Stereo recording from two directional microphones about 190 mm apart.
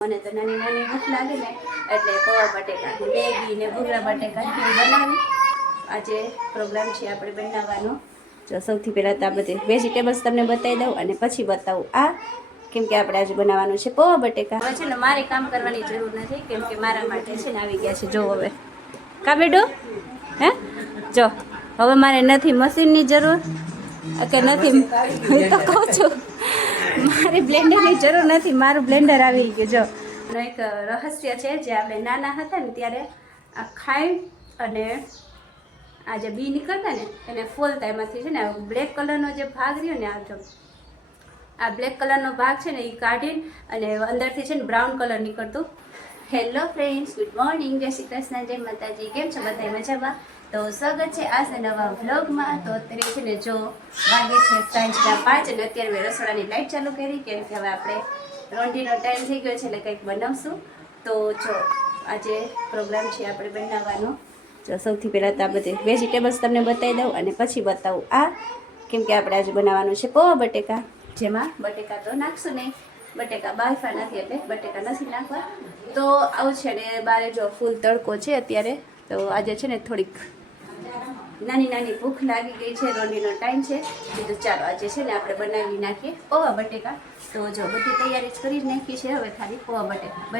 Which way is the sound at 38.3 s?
5° right (ahead or behind).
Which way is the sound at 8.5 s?
5° left (ahead or behind).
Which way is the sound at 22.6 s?
15° right (ahead or behind).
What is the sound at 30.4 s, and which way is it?
A woman's voice, centre (ahead or behind).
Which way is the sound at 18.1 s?
Centre (ahead or behind).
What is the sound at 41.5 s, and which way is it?
A woman's voice, 5° right (ahead or behind).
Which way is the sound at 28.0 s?
20° right (ahead or behind).